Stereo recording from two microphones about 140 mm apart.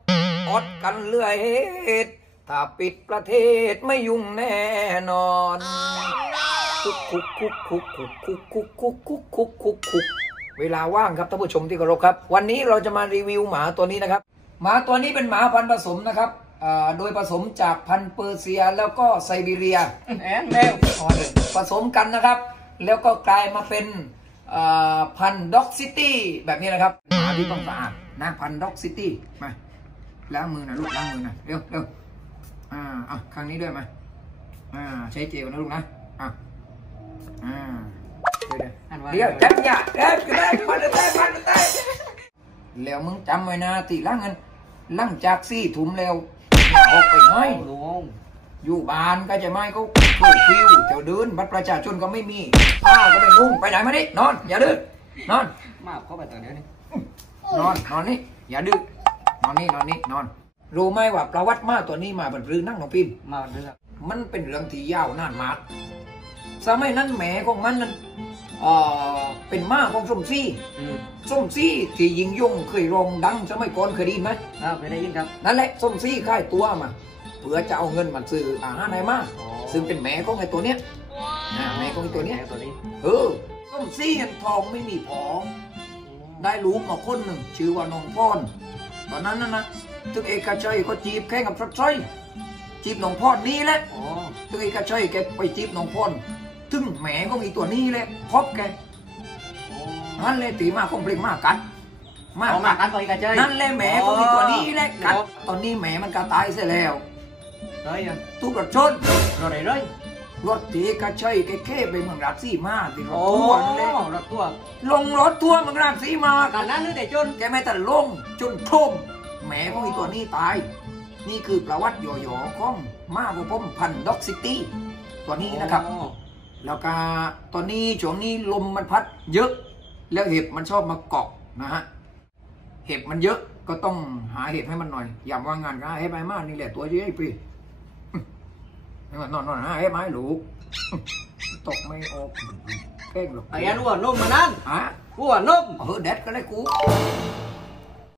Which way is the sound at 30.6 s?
Centre (ahead or behind).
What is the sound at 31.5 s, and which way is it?
Speech, 20° left (ahead or behind).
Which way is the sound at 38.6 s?
Centre (ahead or behind).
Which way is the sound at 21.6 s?
20° left (ahead or behind).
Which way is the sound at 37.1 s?
10° left (ahead or behind).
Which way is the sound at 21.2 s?
Centre (ahead or behind).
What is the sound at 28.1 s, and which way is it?
Speech, 20° left (ahead or behind).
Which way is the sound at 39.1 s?
15° left (ahead or behind).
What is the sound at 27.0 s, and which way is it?
Music, centre (ahead or behind).